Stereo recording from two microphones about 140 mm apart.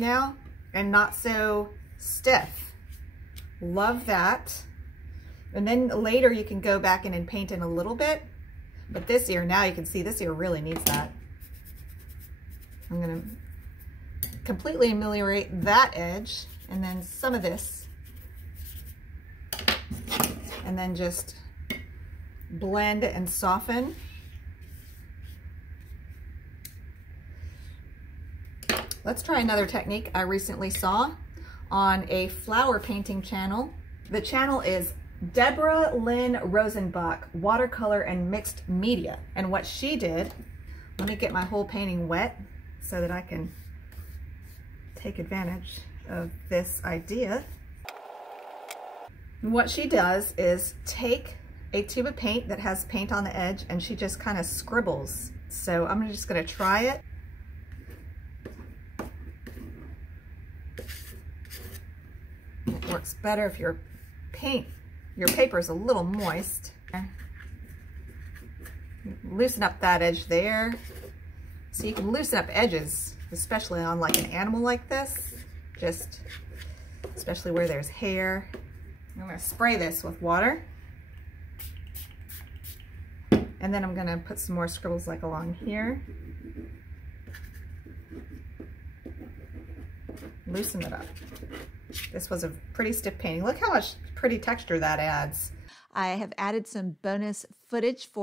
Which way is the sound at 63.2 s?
15° left (ahead or behind).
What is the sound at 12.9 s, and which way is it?
A woman's voice, 20° left (ahead or behind).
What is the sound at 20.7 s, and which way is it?
Speech, 35° left (ahead or behind).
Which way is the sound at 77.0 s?
20° left (ahead or behind).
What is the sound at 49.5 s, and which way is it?
A woman's voice, 35° left (ahead or behind).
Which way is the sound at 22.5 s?
45° left (ahead or behind).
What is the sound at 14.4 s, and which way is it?
A woman's voice, 30° left (ahead or behind).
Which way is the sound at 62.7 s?
30° left (ahead or behind).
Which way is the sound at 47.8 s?
Centre (ahead or behind).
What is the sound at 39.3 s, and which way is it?
A woman's voice, 35° left (ahead or behind).